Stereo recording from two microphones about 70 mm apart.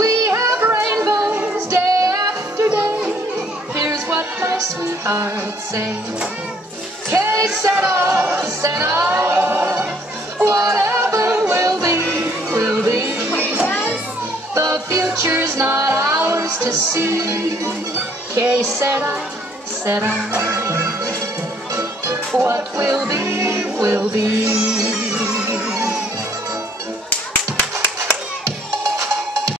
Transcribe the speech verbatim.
We have rainbows day after day. Here's what my sweethearts say. Que sera, sera. Whatever will be, will be. The future's not ours to see. Que sera, sera. What will be, will be.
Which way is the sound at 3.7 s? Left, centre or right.
Right.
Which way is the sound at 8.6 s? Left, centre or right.
Right.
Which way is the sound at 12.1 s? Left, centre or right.
Right.